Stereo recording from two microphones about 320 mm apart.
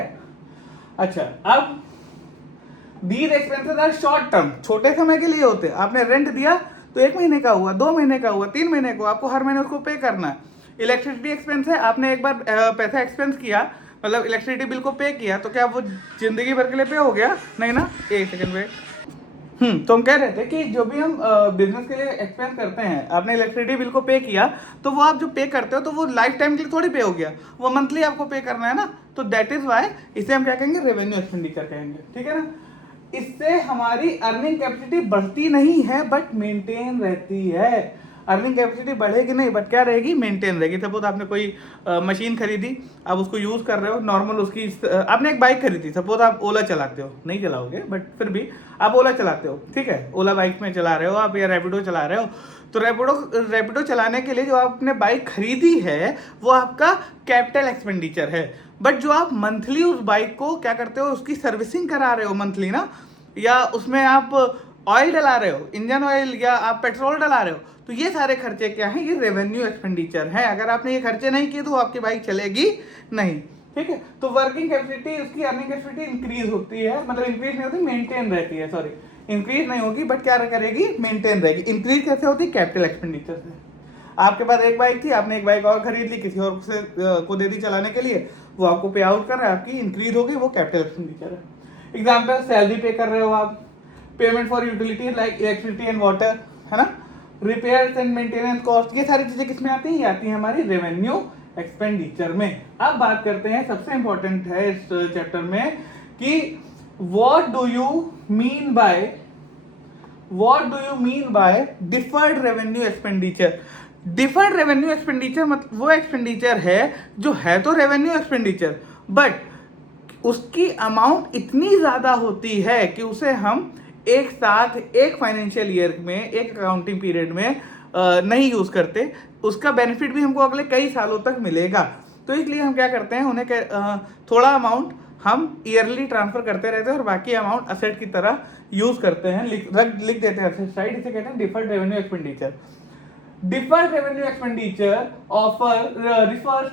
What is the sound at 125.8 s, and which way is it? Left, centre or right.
Speech, centre.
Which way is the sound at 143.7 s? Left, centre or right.
Centre.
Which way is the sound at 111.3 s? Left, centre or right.
Centre.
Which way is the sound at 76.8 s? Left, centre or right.
Centre.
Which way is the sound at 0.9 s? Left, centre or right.
Centre.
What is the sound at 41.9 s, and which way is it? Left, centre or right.
Speech, centre.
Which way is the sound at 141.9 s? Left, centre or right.
Centre.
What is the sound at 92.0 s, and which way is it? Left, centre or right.
Speech, centre.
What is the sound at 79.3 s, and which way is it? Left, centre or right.
A woman's voice, centre.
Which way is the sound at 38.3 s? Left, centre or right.
Centre.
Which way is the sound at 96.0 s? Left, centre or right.
Centre.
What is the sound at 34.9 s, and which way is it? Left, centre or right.
Speech, centre.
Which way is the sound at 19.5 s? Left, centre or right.
Centre.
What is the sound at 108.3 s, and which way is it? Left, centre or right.
A woman's voice, centre.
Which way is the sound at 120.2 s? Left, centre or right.
Centre.